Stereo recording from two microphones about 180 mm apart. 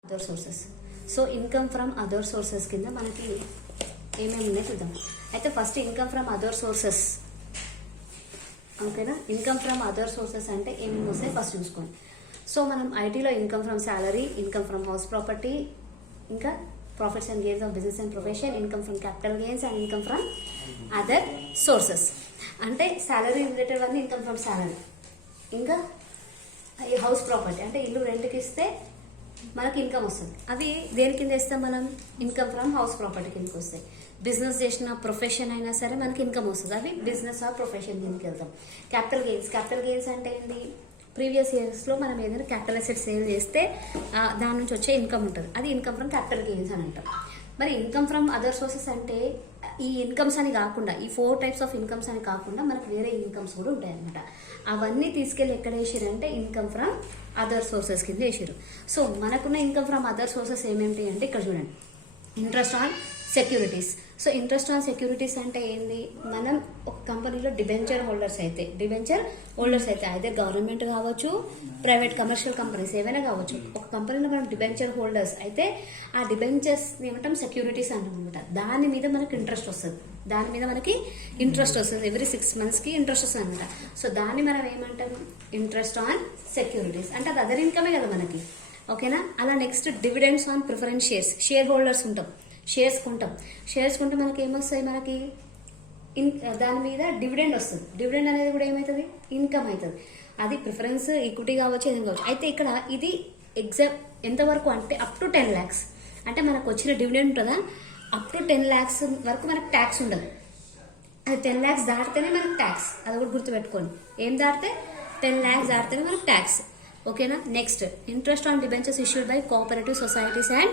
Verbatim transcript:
Other sources. So income from other sources కింద మనకి ఏమేమి ఉన్నాయో చూద్దాం. అయితే first income from other sources, ఓకేనా. ఇన్కమ్ ఫ్రమ్ అదర్ సోర్సెస్ అంటే ఏమేమి వస్తాయి ఫస్ట్ చూసుకోండి. సో మనం ఐటీలో income from salary, income from house property, ఇంకా profits and gains of business and profession, income from capital gains and income from other sources. అంటే salary related అన్నీ income from salary. ఇంకా ఈ హౌస్ ప్రాపర్టీ అంటే ఇల్లు రెంట్కి ఇస్తే మనకి ఇన్కమ్ వస్తుంది, అవి దేని కింద ఇస్తాం మనం, ఇన్కమ్ ఫ్రమ్ హౌస్ ప్రాపర్టీ కిందకి వస్తాయి. బిజినెస్ చేసిన ప్రొఫెషన్ అయినా సరే మనకి ఇన్కమ్ వస్తుంది, అవి బిజినెస్ ఆర్ ప్రొఫెషన్ కిందకి వెళ్తాం. క్యాపిటల్ గెయిన్స్, క్యాపిటల్ గెయిన్స్ అంటే ఏంటి, ప్రీవియస్ ఇయర్స్లో మనం ఏదైనా క్యాపిటల్ అసెట్ సేల్ చేస్తే దాని నుంచి వచ్చే ఇన్కమ్ ఉంటుంది, అది ఇన్కమ్ ఫ్రమ్ క్యాపిటల్ గెయిన్స్ అని అంటాం. మరి ఇన్కమ్ ఫ్రమ్ అదర్ సోర్సెస్ అంటే ఈ ఇన్కమ్స్ అని కాకుండా, ఈ ఫోర్ టైప్స్ ఆఫ్ ఇన్కమ్స్ అని కాకుండా మనకు వేరే ఇన్కమ్స్ కూడా ఉంటాయి అనమాట. అవన్నీ తీసుకెళ్ళి ఎక్కడ వేసారంటే ఇన్కమ్ ఫ్రమ్ అదర్ సోర్సెస్ కింద వేసారు. సో మనకున్న ఇన్కమ్ ఫ్రమ్ అదర్ సోర్సెస్ ఏమేంటి అంటే ఇక్కడ చూడండి, interest on securities. So interest on securities అంటే ఏంది, మనం ఒక కంపెనీలో డిబెంచర్ హోల్డర్స్ అయితే డిబెంచర్ హోల్డర్స్ అయితే అయితే గవర్నమెంట్ కావచ్చు, ప్రైవేట్ కమర్షియల్ కంపెనీస్ ఏవైనా కావచ్చు, ఒక కంపెనీలో మనం డిబెంచర్ హోల్డర్స్ అయితే ఆ డిబెంచర్స్ ఏమంటాం సెక్యూరిటీస్ అంటామన్నమాట. దాని మీద మనకి ఇంట్రెస్ట్ వస్తుంది, దాని మీద మనకి ఇంట్రెస్ట్ వస్తుంది ఎవ్రీ సిక్స్ మంత్స్కి ఇంట్రెస్ట్ వస్తుంది అనమాట. సో దాన్ని మనం ఏమంటాం, ఇంట్రెస్ట్ ఆన్ సెక్యూరిటీస్. అంటే అది అదర్ ఇన్కమే కదా మనకి, ఓకేనా. అలా next dividends on preference shares, share holders ఉంటాం, షేర్స్ కొంటాం, షేర్స్ కొంటే మనకి ఏమొస్తాయి, మనకి ఇన్ దాని మీద డివిడెండ్ వస్తుంది. డివిడెండ్ అనేది కూడా ఏమవుతుంది, ఇన్కమ్ అవుతుంది. అది ప్రిఫరెన్స్ ఈక్విటీ కావచ్చు, ఏదైనా కావచ్చు. అయితే ఇక్కడ ఇది ఎగ్జామ్ ఎంతవరకు అంటే అప్ టు టెన్ ల్యాక్స్ అంటే మనకు వచ్చిన డివిడెండ్ ఉంటుందా, అప్ టు టెన్ ల్యాక్స్ వరకు మనకు ట్యాక్స్ ఉండదు. అది టెన్ ల్యాక్స్ దాటితేనే మనకు ట్యాక్స్, అది కూడా గుర్తుపెట్టుకోండి. ఏం దాటితే, టెన్ ల్యాక్స్ దాటితేనే మనకు ట్యాక్స్, ఓకేనా. Next interest on debentures issued by cooperative societies and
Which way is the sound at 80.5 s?
55° right (ahead or behind).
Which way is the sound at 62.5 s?
70° right (ahead or behind).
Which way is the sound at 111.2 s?
50° right (ahead or behind).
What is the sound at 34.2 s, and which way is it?
A woman's voice, 70° right (ahead or behind).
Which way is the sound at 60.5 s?
75° right (ahead or behind).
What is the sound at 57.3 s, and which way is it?
A woman's voice, 65° right (ahead or behind).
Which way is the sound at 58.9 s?
75° right (ahead or behind).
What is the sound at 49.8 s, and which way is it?
A woman's voice, 70° right (ahead or behind).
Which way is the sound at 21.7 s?
70° right (ahead or behind).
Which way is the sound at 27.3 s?
80° right.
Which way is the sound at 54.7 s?
65° right (ahead or behind).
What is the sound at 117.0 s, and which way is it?
A woman's voice, 60° right (ahead or behind).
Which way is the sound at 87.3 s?
65° right (ahead or behind).